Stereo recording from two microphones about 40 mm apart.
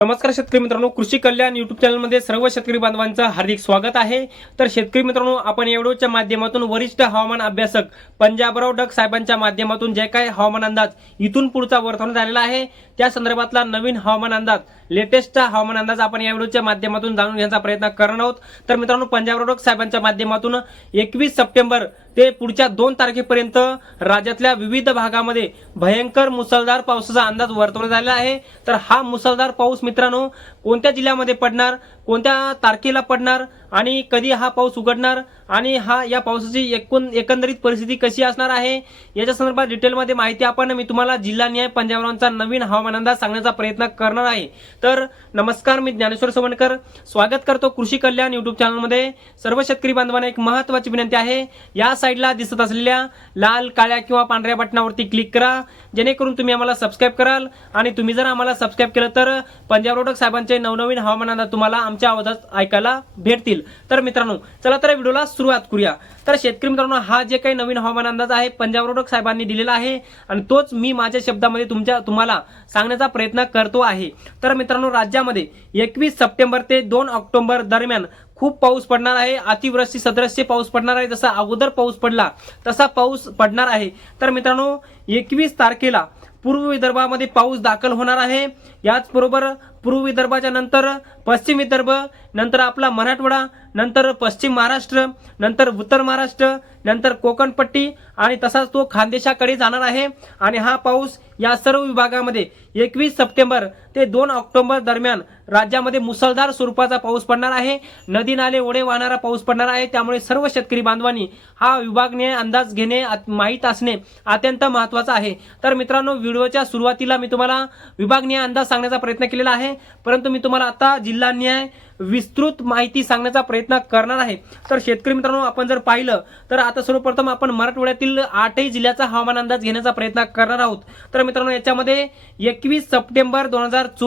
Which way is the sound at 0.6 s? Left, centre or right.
Left.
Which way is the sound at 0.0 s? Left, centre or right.
Centre.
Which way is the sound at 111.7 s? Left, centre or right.
Left.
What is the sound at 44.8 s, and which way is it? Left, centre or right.
Speech, left.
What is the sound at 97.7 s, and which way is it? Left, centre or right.
Speech, left.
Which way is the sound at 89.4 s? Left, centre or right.
Left.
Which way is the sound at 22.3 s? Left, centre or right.
Left.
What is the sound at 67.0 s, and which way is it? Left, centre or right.
Speech, left.